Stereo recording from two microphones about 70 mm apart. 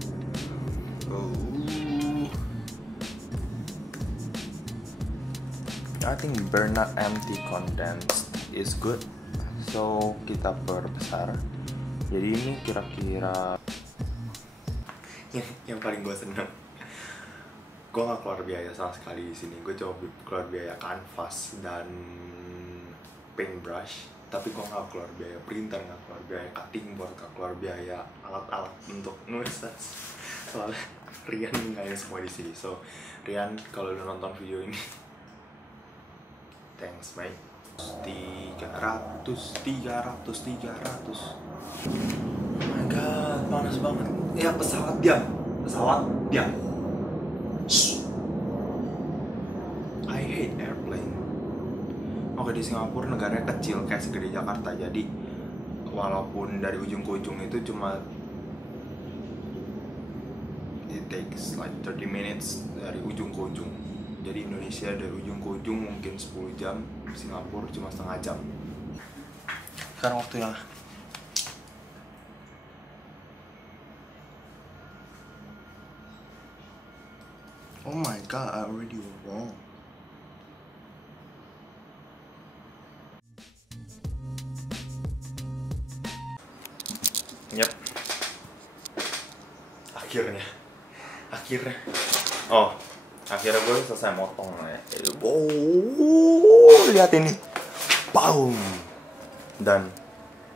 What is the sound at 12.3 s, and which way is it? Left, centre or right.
Speech, centre.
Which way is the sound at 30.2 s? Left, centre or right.
Centre.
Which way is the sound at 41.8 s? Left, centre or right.
Left.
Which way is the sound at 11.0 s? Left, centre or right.
Centre.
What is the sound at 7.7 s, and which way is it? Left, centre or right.
Speech, left.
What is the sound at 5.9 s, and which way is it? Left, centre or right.
Speech, left.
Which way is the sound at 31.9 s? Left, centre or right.
Centre.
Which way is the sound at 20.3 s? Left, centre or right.
Centre.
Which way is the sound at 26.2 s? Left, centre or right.
Centre.